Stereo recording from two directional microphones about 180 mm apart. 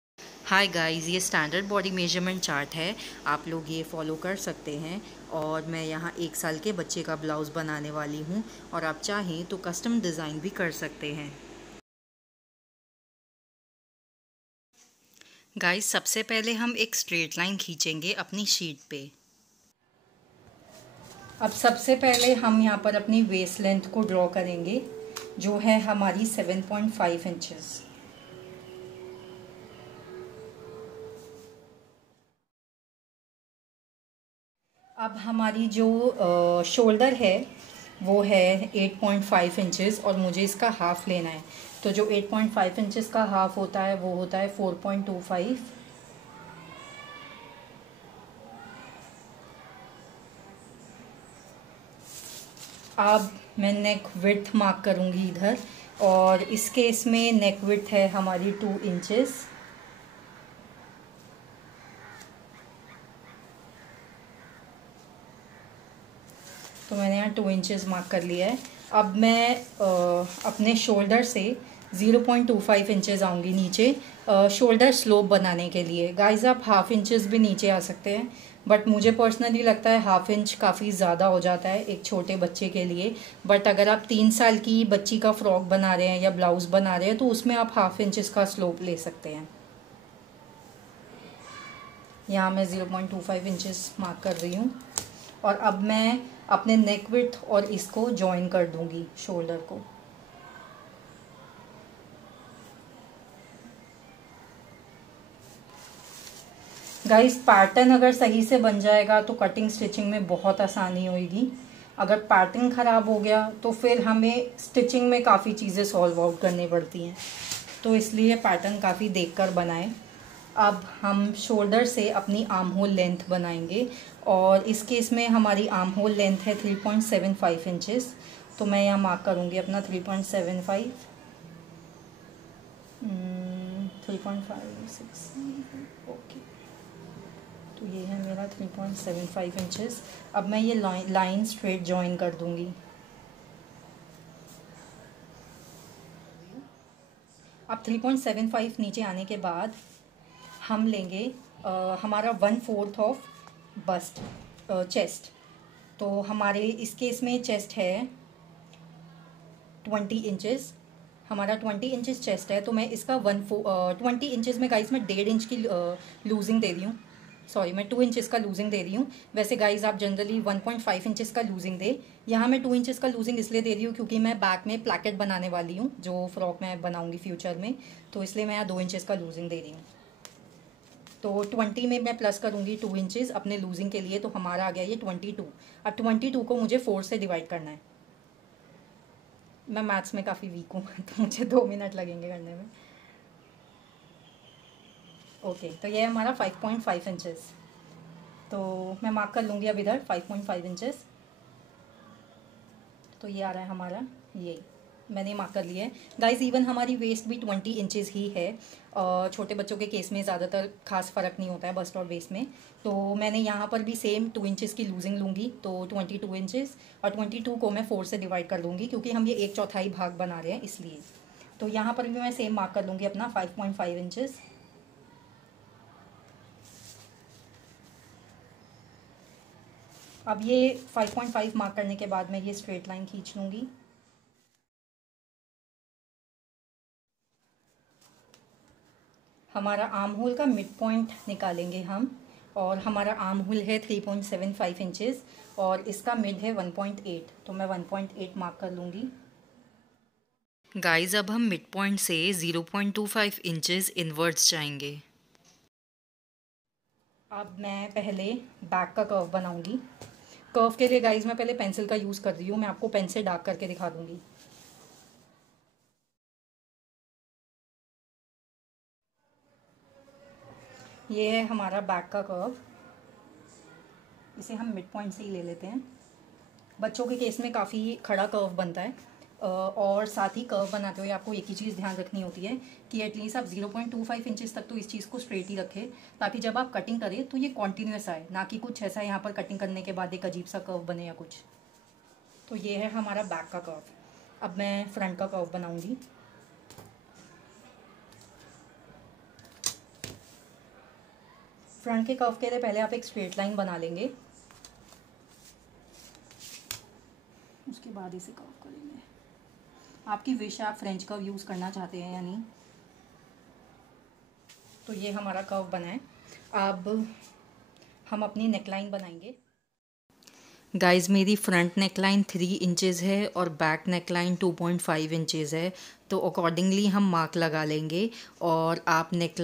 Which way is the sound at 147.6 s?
30° right (ahead or behind).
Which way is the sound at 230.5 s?
30° right (ahead or behind).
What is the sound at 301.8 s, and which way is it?
Speech, 20° right (ahead or behind).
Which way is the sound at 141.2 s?
25° right (ahead or behind).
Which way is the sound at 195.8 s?
30° right (ahead or behind).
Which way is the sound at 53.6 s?
35° right (ahead or behind).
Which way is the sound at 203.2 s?
25° right (ahead or behind).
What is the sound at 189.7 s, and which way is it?
A woman's voice, 30° right (ahead or behind).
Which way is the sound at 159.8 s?
30° right (ahead or behind).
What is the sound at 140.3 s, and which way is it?
A woman's voice, 25° right (ahead or behind).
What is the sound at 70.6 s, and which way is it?
Speech, 35° right (ahead or behind).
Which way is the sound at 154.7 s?
30° right (ahead or behind).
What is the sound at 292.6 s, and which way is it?
Speech, 35° right (ahead or behind).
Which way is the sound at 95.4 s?
20° right (ahead or behind).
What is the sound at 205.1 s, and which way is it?
A woman's voice, 30° right (ahead or behind).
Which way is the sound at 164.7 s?
35° right (ahead or behind).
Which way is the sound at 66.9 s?
30° right (ahead or behind).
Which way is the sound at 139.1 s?
30° right (ahead or behind).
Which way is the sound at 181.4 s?
30° right (ahead or behind).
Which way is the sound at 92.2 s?
20° right (ahead or behind).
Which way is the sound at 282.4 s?
10° right (ahead or behind).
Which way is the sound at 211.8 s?
35° right (ahead or behind).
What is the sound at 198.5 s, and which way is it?
A woman's voice, 20° right (ahead or behind).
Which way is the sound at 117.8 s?
35° right (ahead or behind).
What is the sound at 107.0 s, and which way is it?
Speech, 25° right (ahead or behind).